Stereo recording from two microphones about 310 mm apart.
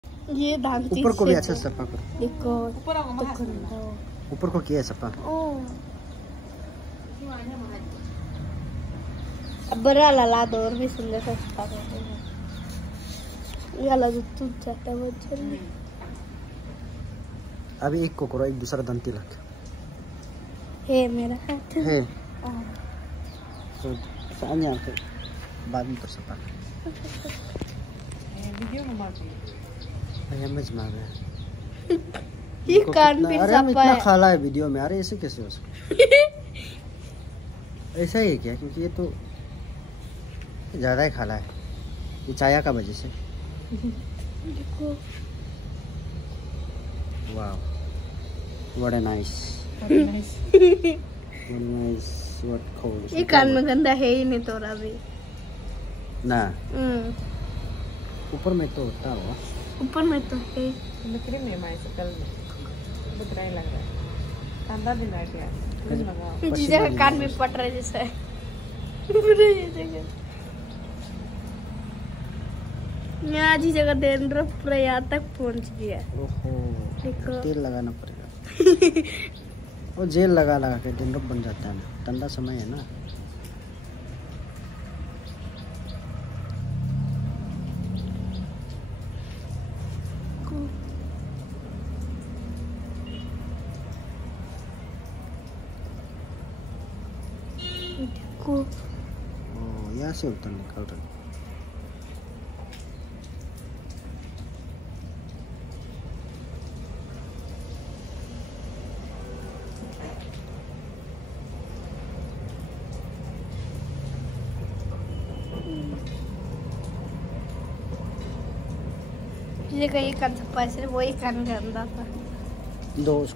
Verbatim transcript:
ये धान ऊपर को भी अच्छा सफा करो। देखो ऊपर को किया सफा। अब बड़ा ला दो और भी सुंदर सा सफा करते हैं। ये अलग टूट जाता है बहुत जल्दी। अभी एक को करो, एक दूसरा दान तिलक है मेरा हाथ है। तो सामने आके बाद में तो सफा वीडियो में मार इमेज मार रहा है। ये कान पे सफा है। इतना खाला है वीडियो में। अरे ऐसे कैसे हो सकता? ऐसा ही है क्या? क्योंकि ये तो ज्यादा ही खाला है, ये चाया का वजह से। देखो wow what a nice nice nice what calls. ये कान में गंदा है ही नहीं तोरा भी ना। ऊपर में तो होता होगा। ऊपर में तो है लेकिन नहीं माय सकल में बुतराई लग रहा है। कांदा भी ना क्या लगाओ। जीजा का कान में पट रहा है जैसा है। पूरा ये जगह यहाँ जीजा का डैंड्रफ पूरा यहाँ तक पहुँच गया। ओहो देखो तेल लगाना पड़ेगा। और जेल लगा लगा के डैंड्रफ बन जाता है ना। ठंडा समय है ना। देखो ओ यहाँ से उतर निकल रहा है। ये कहीं कान सफा है, सिर्फ वही कान गंदा था। दो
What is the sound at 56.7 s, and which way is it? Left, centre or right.
A woman's voice, centre.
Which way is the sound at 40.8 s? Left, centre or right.
Centre.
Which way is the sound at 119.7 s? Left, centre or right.
Centre.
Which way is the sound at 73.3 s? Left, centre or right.
Centre.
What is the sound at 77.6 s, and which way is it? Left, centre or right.
A man's voice, centre.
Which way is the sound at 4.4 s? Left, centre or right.
Centre.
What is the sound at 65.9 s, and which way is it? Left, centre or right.
A man's voice, centre.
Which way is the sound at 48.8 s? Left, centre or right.
Centre.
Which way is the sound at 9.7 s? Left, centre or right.
Left.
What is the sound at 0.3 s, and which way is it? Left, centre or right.
A woman's voice, left.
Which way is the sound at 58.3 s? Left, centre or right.
Left.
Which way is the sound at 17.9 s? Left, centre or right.
Centre.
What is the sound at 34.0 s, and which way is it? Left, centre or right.
Speech, centre.